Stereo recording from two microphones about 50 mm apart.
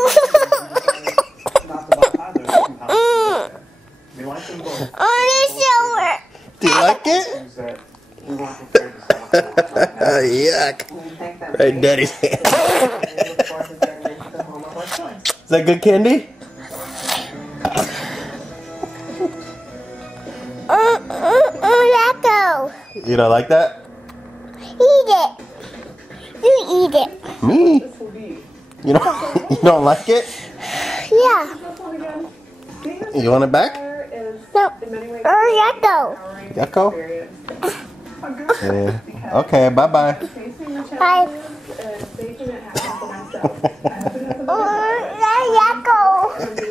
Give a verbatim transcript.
Not the bot either. We like them both. I want to show her. Do you like it? Yuck. Right in Daddy's hand. Is that good candy? Uh, uh, uh, let go. You don't like that? Eat it. You eat it. Me? You don't, you don't like it? Yeah. You want it back? No. Oh, Yucko. Yucko? Yeah. Okay, bye-bye. Bye. Oh, Yucko.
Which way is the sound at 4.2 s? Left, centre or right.
Centre.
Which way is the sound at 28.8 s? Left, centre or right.
Centre.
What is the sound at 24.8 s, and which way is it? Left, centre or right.
A child's voice, centre.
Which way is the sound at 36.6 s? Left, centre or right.
Centre.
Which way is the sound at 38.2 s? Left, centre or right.
Centre.